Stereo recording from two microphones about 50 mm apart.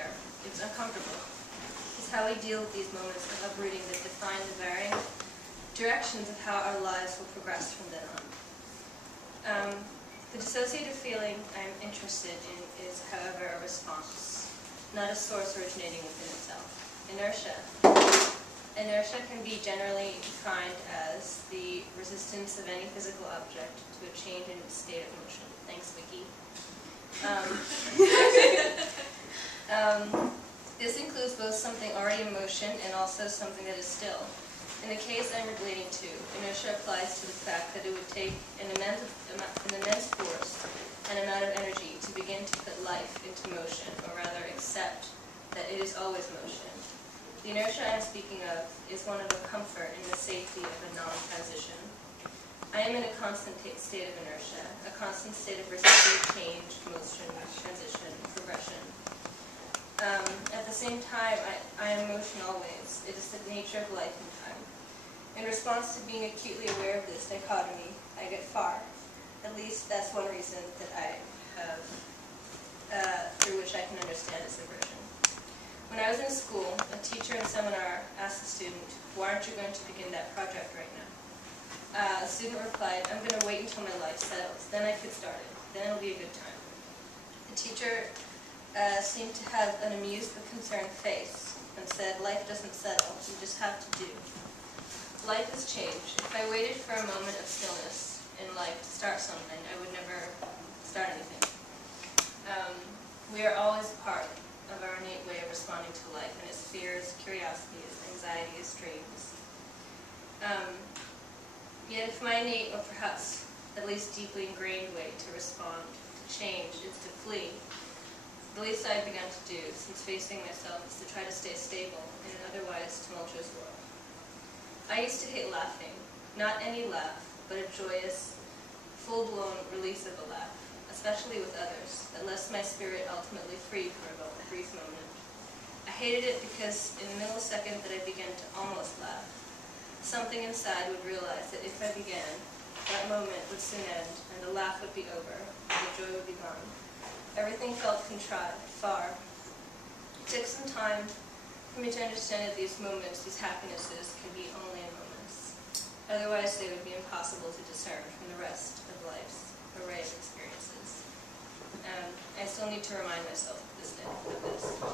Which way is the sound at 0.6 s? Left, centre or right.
Centre.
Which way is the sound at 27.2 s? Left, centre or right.
Centre.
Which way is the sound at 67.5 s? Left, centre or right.
Left.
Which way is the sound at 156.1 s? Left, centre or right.
Centre.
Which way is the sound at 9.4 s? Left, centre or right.
Centre.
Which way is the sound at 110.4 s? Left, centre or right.
Centre.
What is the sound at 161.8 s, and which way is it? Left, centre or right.
A woman's voice, centre.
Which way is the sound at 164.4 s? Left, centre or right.
Centre.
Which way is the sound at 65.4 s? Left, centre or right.
Left.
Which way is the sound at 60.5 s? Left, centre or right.
Centre.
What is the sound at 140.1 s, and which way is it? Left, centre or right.
A woman's voice, centre.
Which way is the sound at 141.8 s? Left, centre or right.
Centre.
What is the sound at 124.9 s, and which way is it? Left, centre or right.
A woman's voice, centre.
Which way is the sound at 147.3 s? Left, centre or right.
Centre.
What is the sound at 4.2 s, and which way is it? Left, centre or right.
Speech, centre.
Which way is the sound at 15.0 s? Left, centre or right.
Centre.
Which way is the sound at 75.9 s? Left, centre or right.
Centre.